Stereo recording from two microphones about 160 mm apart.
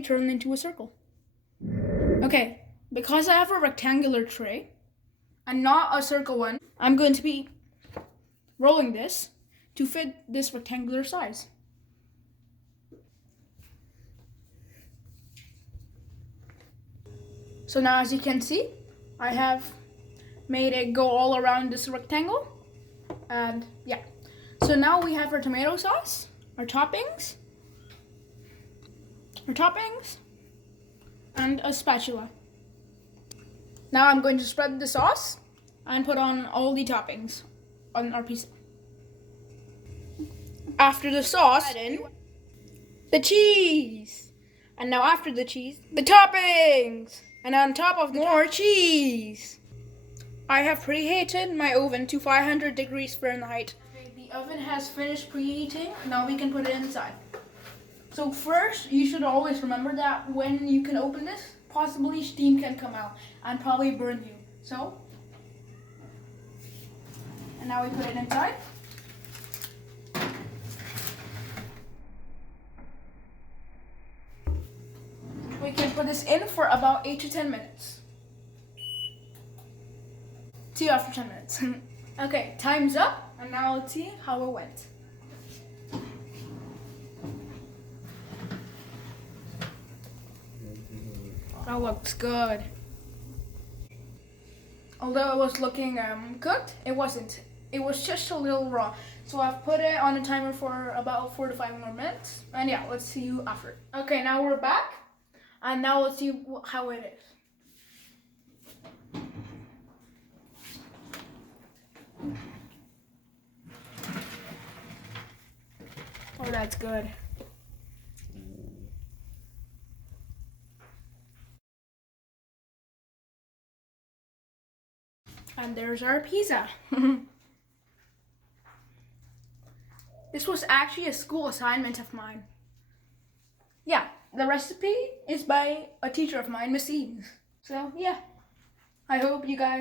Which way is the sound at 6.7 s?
40° left (ahead or behind).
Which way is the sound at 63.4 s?
20° left (ahead or behind).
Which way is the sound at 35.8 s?
35° left (ahead or behind).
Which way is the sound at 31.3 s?
50° left (ahead or behind).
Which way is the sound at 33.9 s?
25° left (ahead or behind).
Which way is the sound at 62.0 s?
25° left (ahead or behind).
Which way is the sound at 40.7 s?
Centre (ahead or behind).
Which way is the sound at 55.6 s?
5° left (ahead or behind).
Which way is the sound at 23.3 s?
25° left (ahead or behind).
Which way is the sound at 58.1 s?
15° left (ahead or behind).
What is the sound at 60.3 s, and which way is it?
A woman's voice, 5° left (ahead or behind).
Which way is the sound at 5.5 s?
20° left (ahead or behind).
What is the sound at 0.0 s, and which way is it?
A woman's voice, 50° left (ahead or behind).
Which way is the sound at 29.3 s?
40° left (ahead or behind).